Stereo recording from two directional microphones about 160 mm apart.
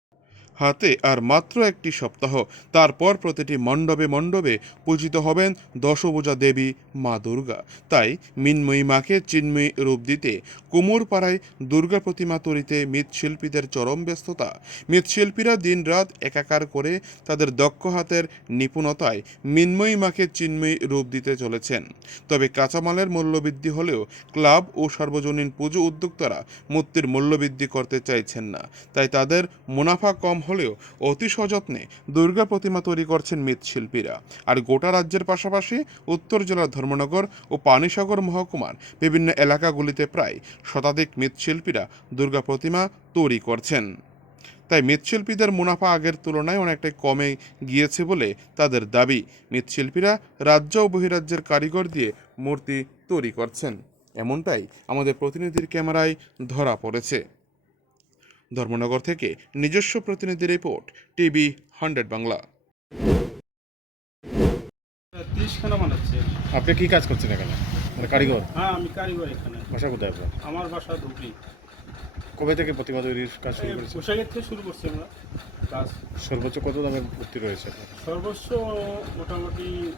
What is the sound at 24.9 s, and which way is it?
Speech, 35° right (ahead or behind).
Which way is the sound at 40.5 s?
35° right (ahead or behind).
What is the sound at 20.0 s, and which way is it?
Speech, 35° right (ahead or behind).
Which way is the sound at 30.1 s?
45° right (ahead or behind).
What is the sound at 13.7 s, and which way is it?
A man's voice, 30° right (ahead or behind).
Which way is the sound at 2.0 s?
40° right (ahead or behind).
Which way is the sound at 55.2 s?
50° right (ahead or behind).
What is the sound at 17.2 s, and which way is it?
A man's voice, 35° right (ahead or behind).